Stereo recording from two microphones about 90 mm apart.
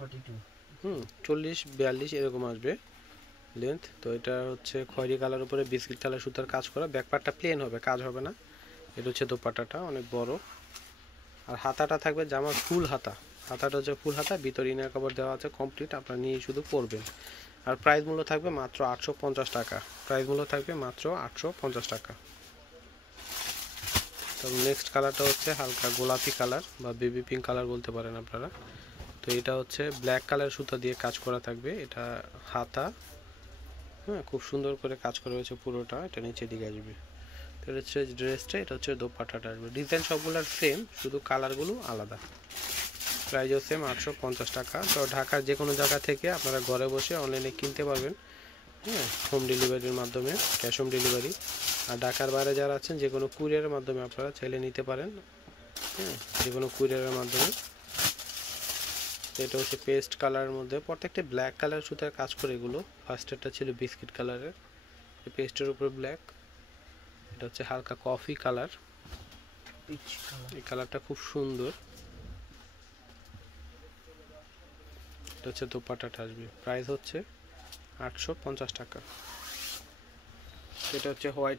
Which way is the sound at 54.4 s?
Centre (ahead or behind).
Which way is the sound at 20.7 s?
25° left (ahead or behind).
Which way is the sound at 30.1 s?
Centre (ahead or behind).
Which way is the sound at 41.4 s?
20° left (ahead or behind).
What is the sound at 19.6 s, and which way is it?
Speech, 15° left (ahead or behind).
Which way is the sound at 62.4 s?
15° left (ahead or behind).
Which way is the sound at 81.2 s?
10° left (ahead or behind).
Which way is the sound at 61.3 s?
10° left (ahead or behind).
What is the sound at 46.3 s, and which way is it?
Speech, 10° left (ahead or behind).